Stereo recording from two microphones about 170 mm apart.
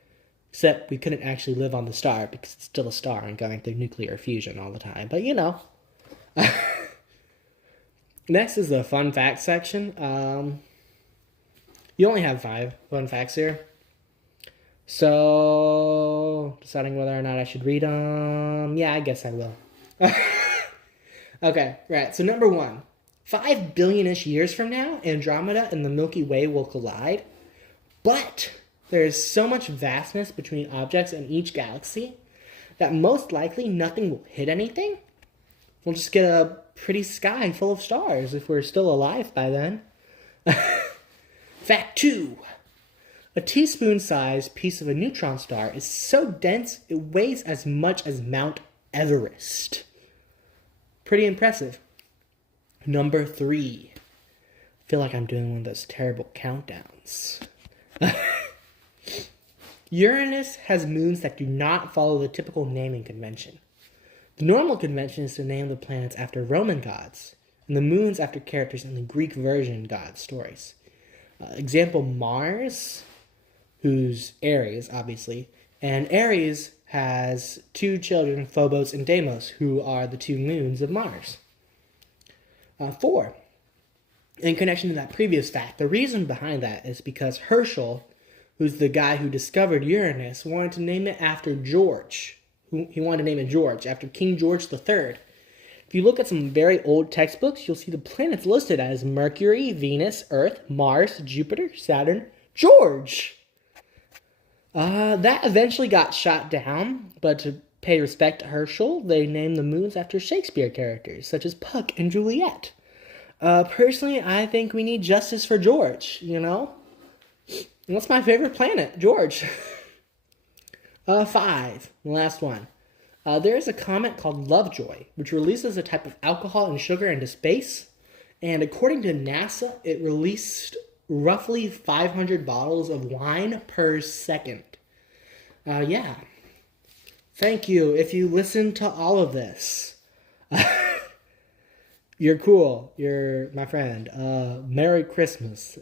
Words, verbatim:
Except we couldn't actually live on the star because it's still a star and going through nuclear fusion all the time. But, you know. Next is the fun facts section. Um, you only have five fun facts here. So, deciding whether or not I should read them. Yeah, I guess I will. Okay, right. So, number one. Five billion-ish years from now, Andromeda and the Milky Way will collide. But there is so much vastness between objects in each galaxy that most likely nothing will hit anything. We'll just get a pretty sky full of stars if we're still alive by then. Fact two. A teaspoon-sized piece of a neutron star is so dense it weighs as much as Mount Everest. Pretty impressive. Number three. I feel like I'm doing one of those terrible countdowns. Uranus has moons that do not follow the typical naming convention. The normal convention is to name the planets after Roman gods, and the moons after characters in the Greek version god stories. Uh, example, Mars, who's Ares, obviously, and Ares has two children, Phobos and Deimos, who are the two moons of Mars. Uh, four. In connection to that previous fact, the reason behind that is because Herschel, who's the guy who discovered Uranus, wanted to name it after George. Who, he wanted to name it George, after King George the Third. If you look at some very old textbooks, you'll see the planets listed as Mercury, Venus, Earth, Mars, Jupiter, Saturn, George. Uh, that eventually got shot down, but to pay respect to Herschel, they named the moons after Shakespeare characters, such as Puck and Juliet. Uh, personally, I think we need justice for George, you know? What's my favorite planet? George. uh, five. The last one. Uh, there is a comet called Lovejoy, which releases a type of alcohol and sugar into space. And according to NASA, it released roughly five hundred bottles of wine per second. Uh, yeah. Thank you if you listen to all of this. You're cool. You're my friend. Uh, Merry Christmas.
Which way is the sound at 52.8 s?
50° right (ahead or behind).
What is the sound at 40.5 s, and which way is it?
Speech, 50° right (ahead or behind).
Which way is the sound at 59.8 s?
50° right (ahead or behind).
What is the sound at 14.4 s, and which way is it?
Mantra, 40° right (ahead or behind).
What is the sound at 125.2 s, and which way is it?
Speech, 50° right (ahead or behind).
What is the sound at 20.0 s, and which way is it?
Pig, 55° right (ahead or behind).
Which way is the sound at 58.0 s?
50° right (ahead or behind).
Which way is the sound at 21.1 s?
55° right (ahead or behind).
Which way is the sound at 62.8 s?
50° right (ahead or behind).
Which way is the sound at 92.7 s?
45° right (ahead or behind).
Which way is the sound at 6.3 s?
50° right (ahead or behind).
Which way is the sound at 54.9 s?
50° right (ahead or behind).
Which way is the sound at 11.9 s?
50° right (ahead or behind).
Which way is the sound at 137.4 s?
60° right (ahead or behind).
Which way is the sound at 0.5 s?
50° right (ahead or behind).